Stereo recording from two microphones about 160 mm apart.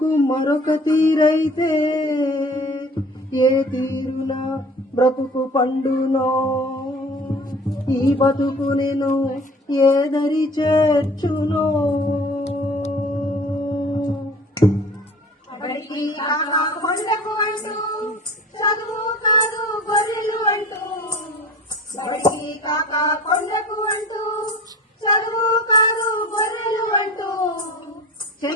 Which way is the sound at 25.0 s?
25° left (ahead or behind).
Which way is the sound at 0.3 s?
25° left (ahead or behind).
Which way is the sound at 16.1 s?
25° left (ahead or behind).